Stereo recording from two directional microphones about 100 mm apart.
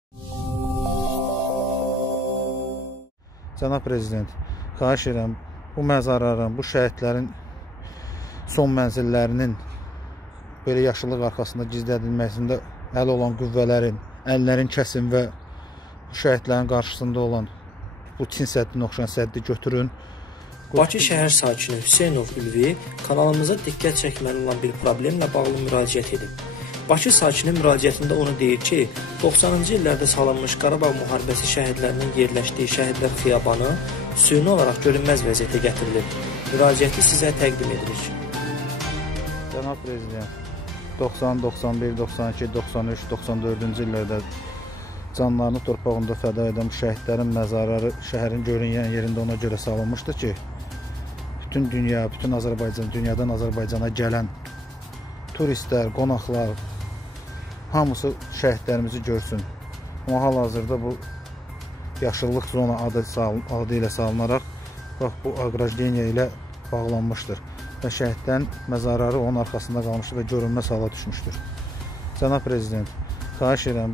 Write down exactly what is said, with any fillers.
Cənab Prezident, xahiş edirəm, bu məzarların, bu şəhidlərin son mənzillərinin belə yaşıllıq arxasında gizlədilməsində əl olan qüvvələrin, əllərin kəsin və bu şəhidlərin qarşısında olan bu Çin səddini oxşayan səddi götürün. Bakı şəhər sakini Hüseynov Ülvi kanalımıza diqqət çəkməli olan bir problemlə bağlı müraciət edib. Bakı sakini müraciətində onu deyir ki, doxsanıncı illərdə salınmış Qarabağ müharibəsi şəhidlərinin yerləşdiyi şəhidlər xiyabanı süni olaraq görünməz vəziyyətə gətirilib. Müraciəti sizə təqdim edirik. Cənab Prezident, doxsan, doxsan bir, doxsan iki, doxsan üç, doxsan dördüncü illərdə canlarını torpağında fəda edən şəhidlərin məzarları şəhərin görünən yerində ona görə salınmışdı ki, bütün dünya, bütün Azərbaycan, dünyadan Azərbaycana gələn turistlər, qonaqlar, hamısı şəhidlərimizi görsün. Amma hal-hazırda bu yaşıllıq zona adı, adı ilə salınaraq bax, bu aqrajeniya ilə bağlanmışdır və şəhidlərin məzarları onun arxasında qalmışdır və görünməz hala düşmüşdür. Cənab Prezident, xahiş edirəm,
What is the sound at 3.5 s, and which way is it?
Speech, 35° left (ahead or behind).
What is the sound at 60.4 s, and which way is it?
Speech, 25° left (ahead or behind).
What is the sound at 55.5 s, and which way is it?
Speech, 40° left (ahead or behind).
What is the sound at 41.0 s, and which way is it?
Speech, 30° left (ahead or behind).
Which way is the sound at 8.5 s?
35° left (ahead or behind).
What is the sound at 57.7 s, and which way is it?
Speech, 35° left (ahead or behind).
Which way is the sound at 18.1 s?
40° left (ahead or behind).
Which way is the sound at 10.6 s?
35° left (ahead or behind).